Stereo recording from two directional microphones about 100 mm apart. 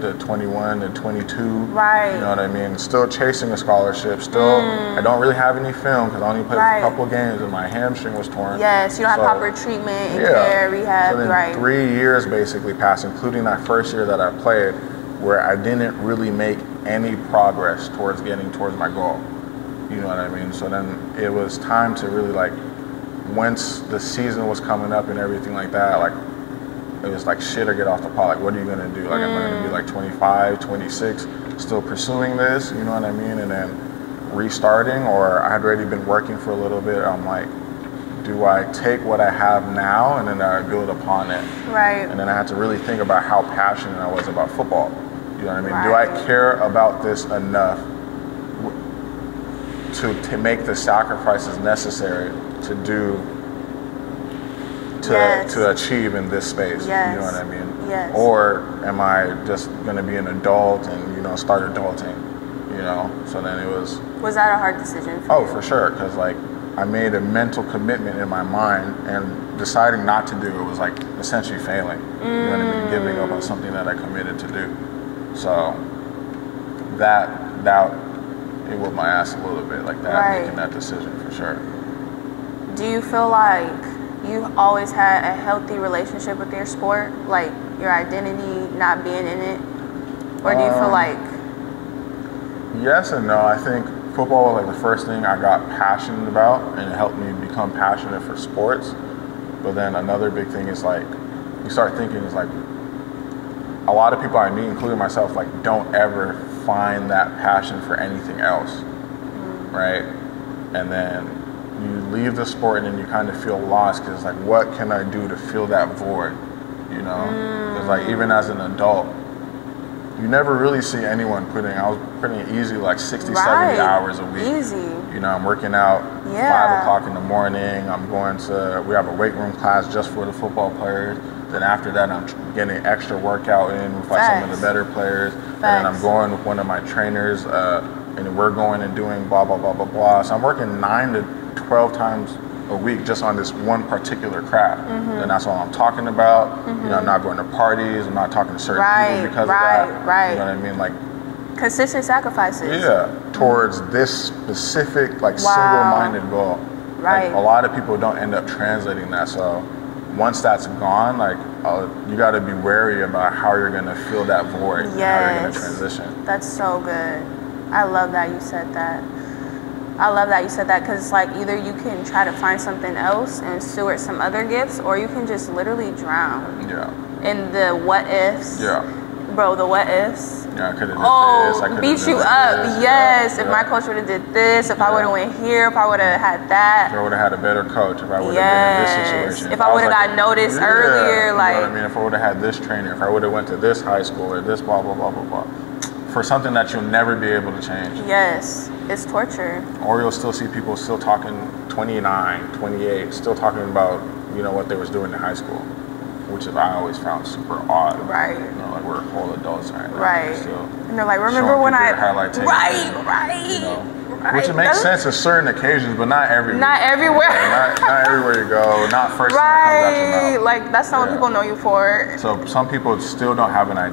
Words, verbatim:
at twenty-one and twenty-two. Right. You know what I mean? Still chasing a scholarship. Still, mm. I don't really have any film because I only played right. a couple games and my hamstring was torn. Yes, you don't so, have proper treatment and yeah. care, rehab. So then right. three years basically passed, including that first year that I played, where I didn't really make any progress towards getting towards my goal. You know what I mean? So then it was time to really like, once the season was coming up and everything like that, like it was like shit or get off the pot. Like, what are you gonna do? Like, mm. am I gonna be like twenty-five, twenty-six, still pursuing this? You know what I mean? And then restarting, or I had already been working for a little bit. I'm like, do I take what I have now and then I build upon it? Right. And then I had to really think about how passionate I was about football. You know what I mean? Right. Do I care about this enough to to make the sacrifices necessary to do to yes. to achieve in this space? Yes. You know what I mean? Yes. Or am I just gonna be an adult and, you know, start adulting? You know? So then it was Was that a hard decision for oh, you? Oh, for sure, because like I made a mental commitment in my mind, and deciding not to do it was like essentially failing. Mm. You know what I mean? Giving up on something that I committed to do. So that that it whooped my ass a little bit, like that, right. making that decision for sure. Do you feel like you always had a healthy relationship with your sport, like your identity not being in it, or do you um, feel like? Yes and no. I think football was like the first thing I got passionate about, and it helped me become passionate for sports. But then another big thing is like, you start thinking is like, a lot of people I meet, including myself, like don't ever find that passion for anything else, mm-hmm. right? And then you leave the sport and then you kind of feel lost because it's like, what can I do to fill that void, you know? Because mm. like even as an adult, you never really see anyone putting, I was putting easy like sixty, right. seventy hours a week. Easy. You know, I'm working out yeah. five o'clock in the morning. I'm going to, we have a weight room class just for the football players. Then after that, I'm getting extra workout in with like Facts. some of the better players. Facts. And then I'm going with one of my trainers uh, and we're going and doing blah, blah, blah, blah, blah. So I'm working nine to twelve times a week just on this one particular craft. Mm-hmm. And that's all I'm talking about. Mm-hmm. You know, I'm not going to parties. I'm not talking to certain right, people because right, of that. Right. You know what I mean? Like consistent sacrifices. Yeah, towards mm-hmm. this specific, like wow. single-minded goal. Right. Like, a lot of people don't end up translating that. So once that's gone, like uh, you got to be wary about how you're going to fill that void. Yes. And how you're going to transition. That's so good. I love that you said that. I love that you said that because it's like either you can try to find something else and steward some other gifts, or you can just literally drown. Yeah. In the what ifs. Yeah. Bro, the what ifs. Yeah, I could have did oh, this. I could beat you up. This. Yes. Yeah. If yeah. my coach would have did this, if yeah. I would have went here, if I would have had that. If I would have had a better coach, if I would have yes. been in this situation. If, if I would have like, got noticed yeah, earlier, like. You know what I mean? If I would have had this trainer, if I would have went to this high school or this blah blah blah blah blah. For something that you'll never be able to change. Yes, it's torture. Or you'll still see people still talking twenty-nine, twenty-eight, still talking about, you know, what they was doing in high school, which is I always found super odd. Right. You know, like we're whole adults right now. Right. Still and they're like, remember when I, right, right, you know, right. Which it makes That's, sense at certain occasions, but not everywhere. Not everywhere. Yeah, not, not everywhere you go, not first right. thing that comes out your mouth. Like, that's not yeah. what people know you for. So some people still don't have an idea.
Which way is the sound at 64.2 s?
20° left (ahead or behind).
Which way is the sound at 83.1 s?
25° left (ahead or behind).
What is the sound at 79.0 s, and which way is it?
Speech, 20° left (ahead or behind).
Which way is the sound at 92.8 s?
20° left (ahead or behind).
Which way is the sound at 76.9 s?
20° left (ahead or behind).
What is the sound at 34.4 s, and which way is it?
Speech, 25° left (ahead or behind).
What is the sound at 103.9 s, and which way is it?
Speech, 25° left (ahead or behind).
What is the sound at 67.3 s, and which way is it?
Speech, 20° left (ahead or behind).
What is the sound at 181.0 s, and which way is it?
Speech, 40° left (ahead or behind).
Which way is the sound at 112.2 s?
20° left (ahead or behind).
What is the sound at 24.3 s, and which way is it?
Speech, 25° left (ahead or behind).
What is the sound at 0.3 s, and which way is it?
A woman's voice, 25° left (ahead or behind).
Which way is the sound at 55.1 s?
20° left (ahead or behind).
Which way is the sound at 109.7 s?
20° left (ahead or behind).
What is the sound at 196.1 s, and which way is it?
A woman's voice, 25° left (ahead or behind).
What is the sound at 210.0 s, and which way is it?
Speech, 20° left (ahead or behind).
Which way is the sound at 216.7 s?
30° left (ahead or behind).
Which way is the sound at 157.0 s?
20° left (ahead or behind).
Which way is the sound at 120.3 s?
20° left (ahead or behind).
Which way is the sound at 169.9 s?
20° left (ahead or behind).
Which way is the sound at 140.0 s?
25° left (ahead or behind).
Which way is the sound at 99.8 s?
25° left (ahead or behind).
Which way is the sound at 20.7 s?
20° left (ahead or behind).